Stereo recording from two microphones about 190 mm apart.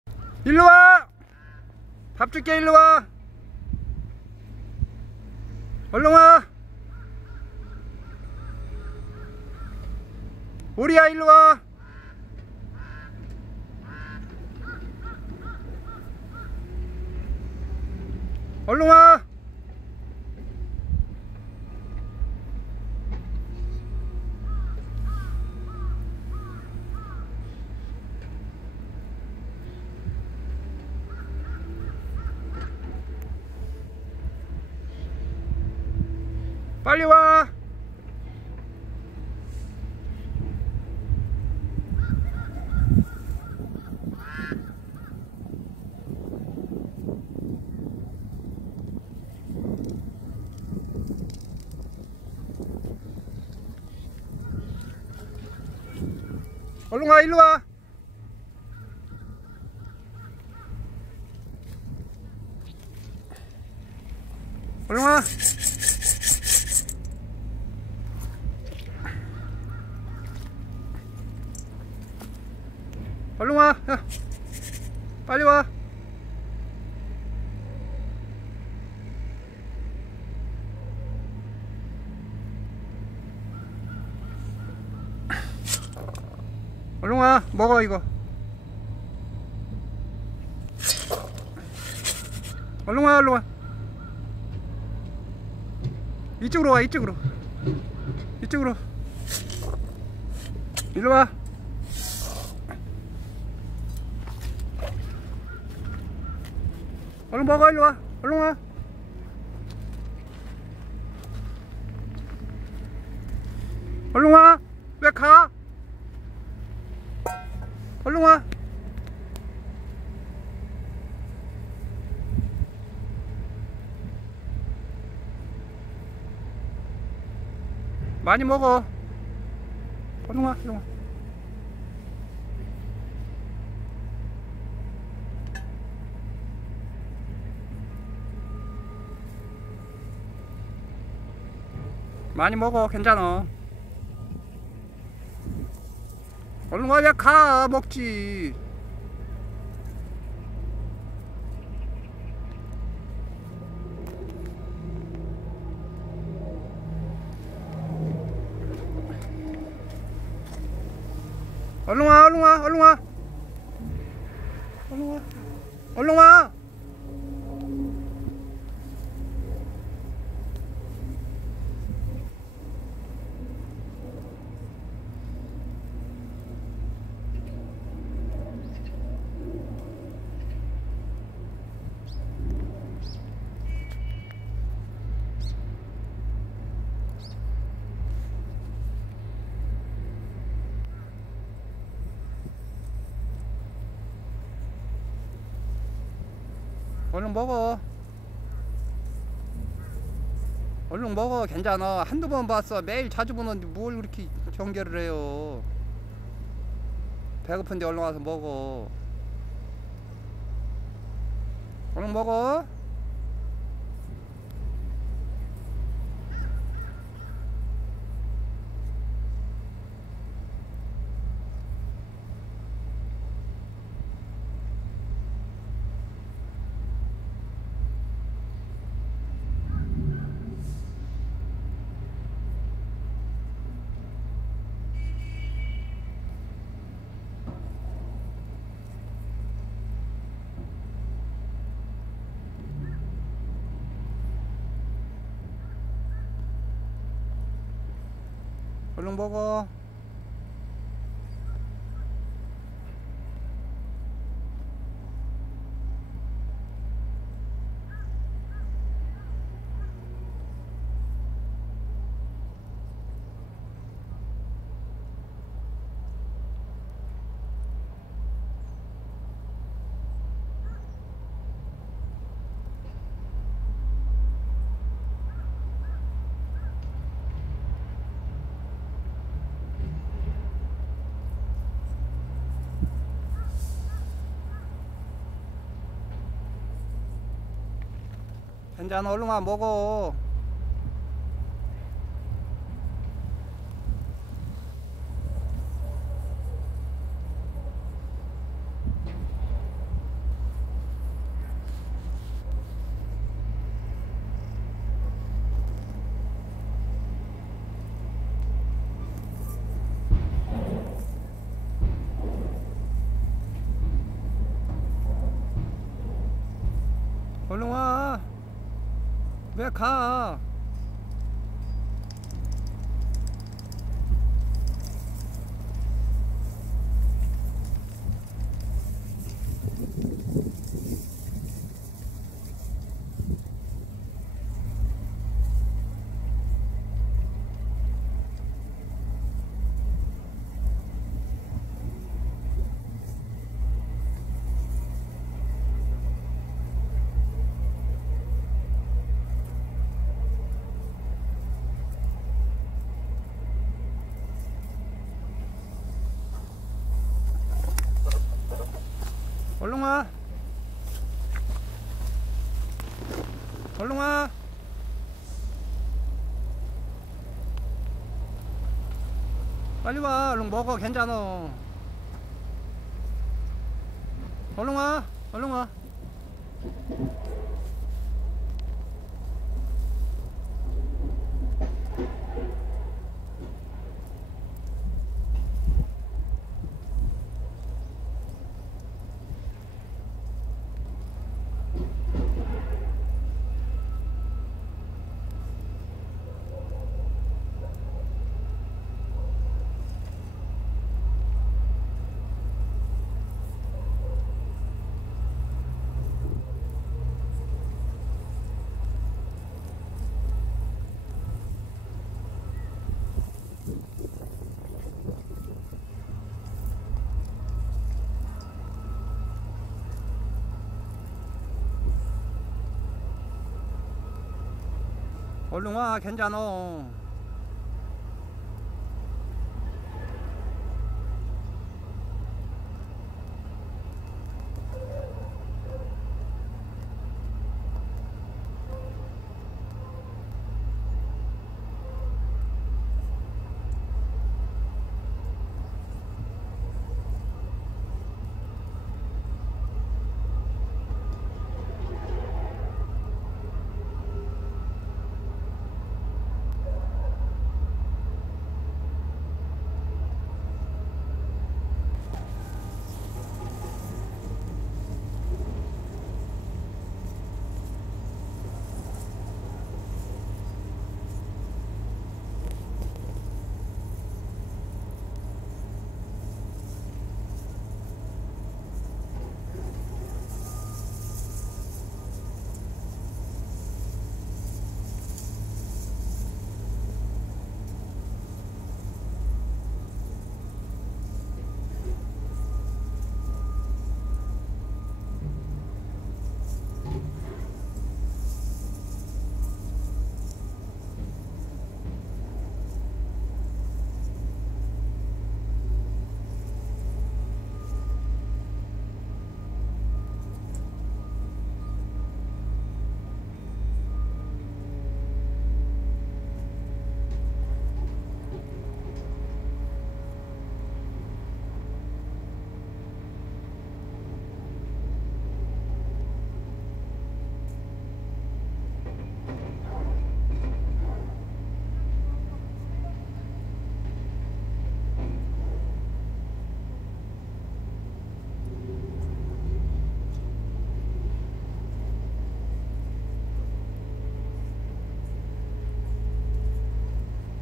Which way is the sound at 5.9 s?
Centre (ahead or behind).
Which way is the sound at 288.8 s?
Centre (ahead or behind).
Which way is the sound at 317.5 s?
Centre (ahead or behind).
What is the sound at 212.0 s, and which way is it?
Speech, centre (ahead or behind).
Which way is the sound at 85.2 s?
Centre (ahead or behind).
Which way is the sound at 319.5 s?
Centre (ahead or behind).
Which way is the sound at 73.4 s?
5° left (ahead or behind).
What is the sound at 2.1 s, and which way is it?
Speech, 5° left (ahead or behind).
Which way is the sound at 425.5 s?
5° left (ahead or behind).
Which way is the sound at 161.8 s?
Centre (ahead or behind).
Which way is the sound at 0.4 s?
Centre (ahead or behind).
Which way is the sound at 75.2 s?
5° left (ahead or behind).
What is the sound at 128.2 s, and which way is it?
Speech, centre (ahead or behind).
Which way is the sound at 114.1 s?
5° right (ahead or behind).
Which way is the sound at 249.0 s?
5° right (ahead or behind).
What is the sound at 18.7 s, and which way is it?
Speech, 5° left (ahead or behind).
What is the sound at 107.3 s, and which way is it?
Speech, 10° left (ahead or behind).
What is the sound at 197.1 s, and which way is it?
Speech, centre (ahead or behind).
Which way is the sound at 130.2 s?
Centre (ahead or behind).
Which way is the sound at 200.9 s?
Centre (ahead or behind).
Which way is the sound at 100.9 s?
5° right (ahead or behind).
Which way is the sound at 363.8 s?
5° left (ahead or behind).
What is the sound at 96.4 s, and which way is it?
Speech, centre (ahead or behind).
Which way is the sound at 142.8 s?
Centre (ahead or behind).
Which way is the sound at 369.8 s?
Centre (ahead or behind).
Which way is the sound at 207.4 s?
Centre (ahead or behind).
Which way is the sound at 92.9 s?
Centre (ahead or behind).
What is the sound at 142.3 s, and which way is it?
Speech, 5° right (ahead or behind).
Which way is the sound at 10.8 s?
Centre (ahead or behind).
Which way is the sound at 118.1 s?
Centre (ahead or behind).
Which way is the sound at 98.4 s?
5° right (ahead or behind).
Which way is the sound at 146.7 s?
Centre (ahead or behind).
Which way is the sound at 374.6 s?
Centre (ahead or behind).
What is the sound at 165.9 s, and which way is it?
Speech, centre (ahead or behind).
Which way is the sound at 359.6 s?
Centre (ahead or behind).